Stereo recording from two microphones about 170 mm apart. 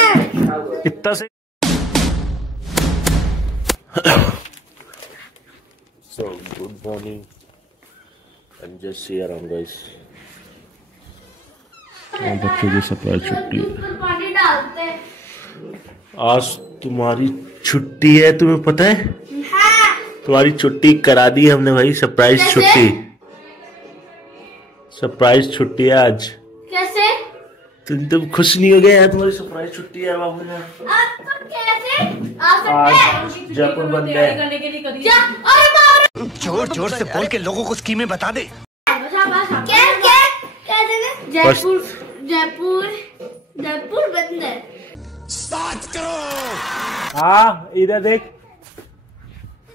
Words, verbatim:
इतना से So good morning. I'm just here around guys. बच्चों की सरप्राइज छुट्टी है। आज तुम्हारी छुट्टी है, तुम्हें पता है? हाँ। तुम्हारी छुट्टी करा दी हमने भाई, सरप्राइज छुट्टी। सरप्राइज छुट्टी है आज। कैसे? तुम तुम खुश नहीं हो गए यार, तुम्हारी सरप्राइज छुट्टी है बाबू ने। आज जयपुर बंद है। जोर जोर से बोल के लोगों को स्कीमें बता दे। क्या क्या क्या जयपुर जयपुर जयपुर बंद है। स्टार्ट करो। हाँ इधर देख।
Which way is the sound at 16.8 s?
35° left (ahead or behind).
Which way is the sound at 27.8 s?
20° left (ahead or behind).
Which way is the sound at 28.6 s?
60° left (ahead or behind).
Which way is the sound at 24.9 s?
25° left (ahead or behind).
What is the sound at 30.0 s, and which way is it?
Speech, 10° left (ahead or behind).